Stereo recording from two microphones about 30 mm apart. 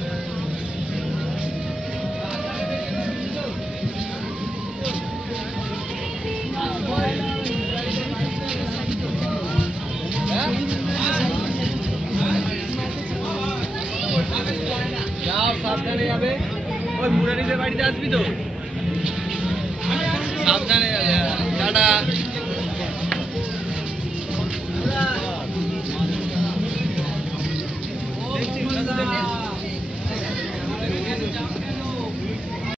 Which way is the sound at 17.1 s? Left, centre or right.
Centre.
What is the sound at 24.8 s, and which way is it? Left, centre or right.
Vehicle, right.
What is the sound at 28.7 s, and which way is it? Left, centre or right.
Vehicle, right.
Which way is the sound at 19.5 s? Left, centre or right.
Right.